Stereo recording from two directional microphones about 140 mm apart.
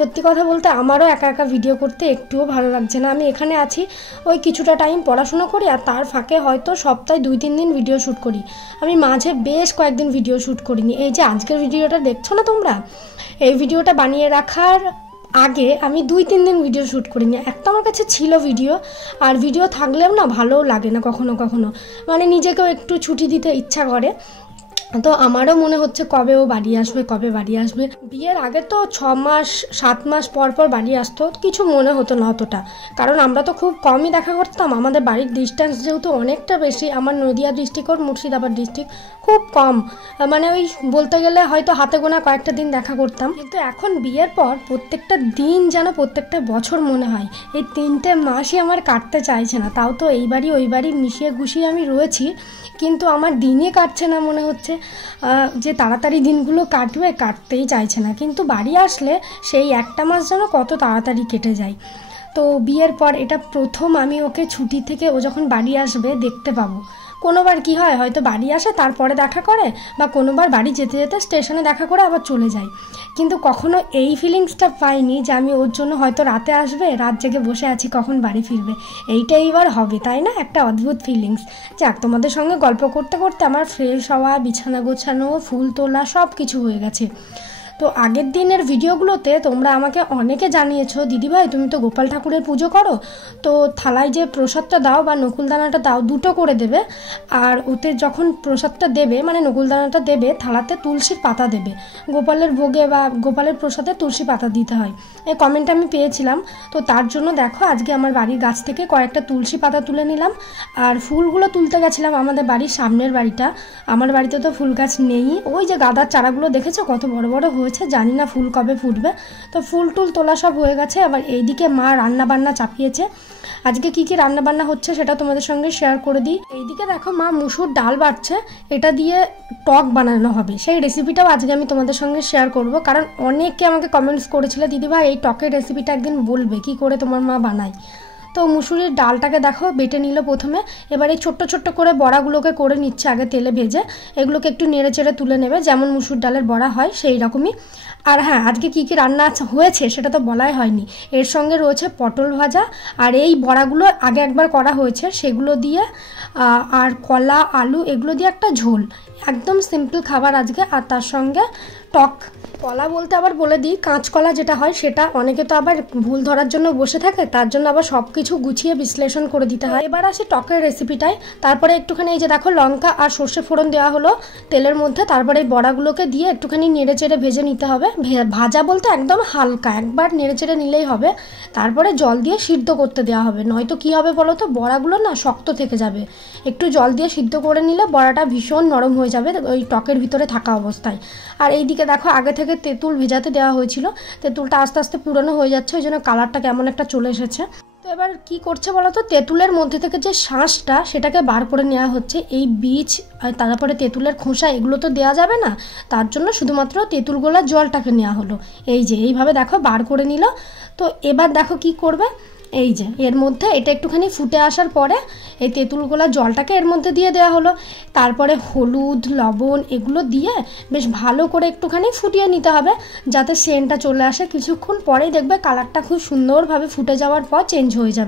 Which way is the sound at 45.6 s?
40° left (ahead or behind).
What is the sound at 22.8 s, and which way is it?
A woman's voice, 45° left (ahead or behind).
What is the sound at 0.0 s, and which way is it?
A woman's voice, 45° left (ahead or behind).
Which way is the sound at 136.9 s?
35° left (ahead or behind).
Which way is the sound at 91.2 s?
40° left (ahead or behind).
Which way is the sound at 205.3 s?
40° left (ahead or behind).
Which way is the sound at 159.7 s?
35° left (ahead or behind).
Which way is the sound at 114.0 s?
40° left (ahead or behind).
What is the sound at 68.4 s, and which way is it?
A woman's voice, 45° left (ahead or behind).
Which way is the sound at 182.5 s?
35° left (ahead or behind).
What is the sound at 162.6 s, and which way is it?
Speech, 40° left (ahead or behind).